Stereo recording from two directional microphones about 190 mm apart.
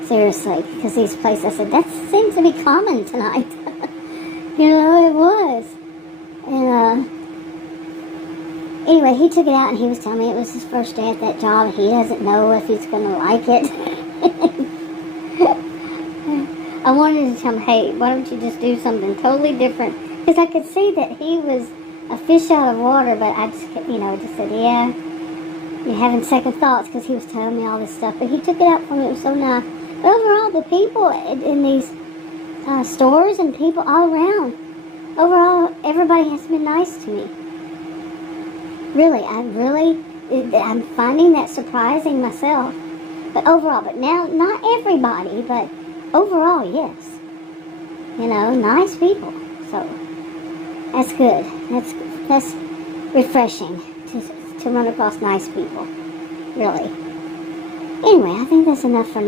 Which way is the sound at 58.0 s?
30° left (ahead or behind).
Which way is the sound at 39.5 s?
30° left (ahead or behind).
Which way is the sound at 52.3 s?
30° left (ahead or behind).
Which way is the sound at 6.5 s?
30° left (ahead or behind).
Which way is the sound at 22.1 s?
30° left (ahead or behind).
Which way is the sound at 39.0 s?
30° left (ahead or behind).